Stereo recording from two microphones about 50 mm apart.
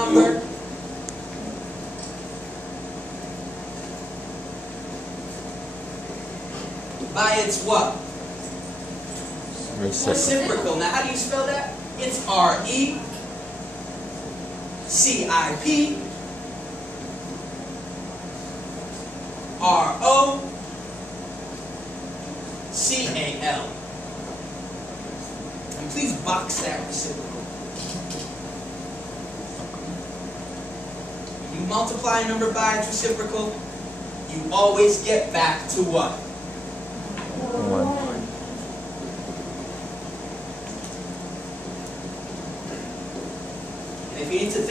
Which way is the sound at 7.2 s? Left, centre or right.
Centre.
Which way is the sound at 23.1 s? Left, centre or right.
Centre.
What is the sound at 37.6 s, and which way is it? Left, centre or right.
Speech, centre.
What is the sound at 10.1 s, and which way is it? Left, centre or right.
Speech, centre.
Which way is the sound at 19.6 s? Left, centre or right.
Centre.